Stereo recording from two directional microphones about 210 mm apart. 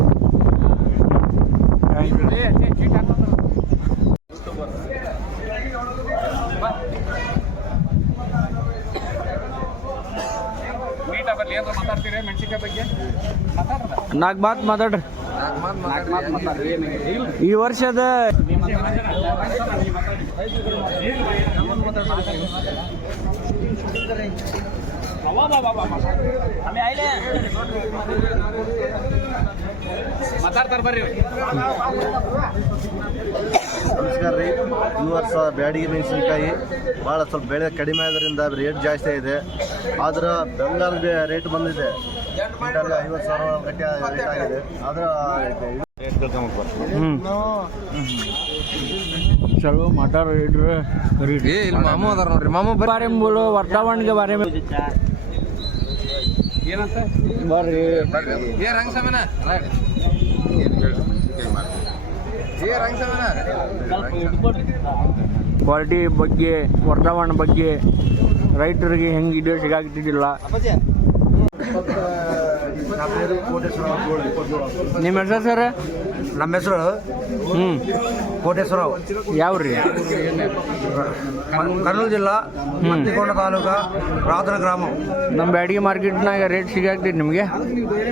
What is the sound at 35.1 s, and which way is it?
Speech, centre (ahead or behind).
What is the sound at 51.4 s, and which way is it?
Speech, 55° right (ahead or behind).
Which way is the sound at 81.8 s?
Centre (ahead or behind).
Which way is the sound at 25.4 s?
30° left (ahead or behind).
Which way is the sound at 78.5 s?
5° right (ahead or behind).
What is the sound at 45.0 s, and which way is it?
Speech, 15° right (ahead or behind).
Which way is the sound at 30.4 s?
50° left (ahead or behind).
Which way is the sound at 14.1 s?
5° right (ahead or behind).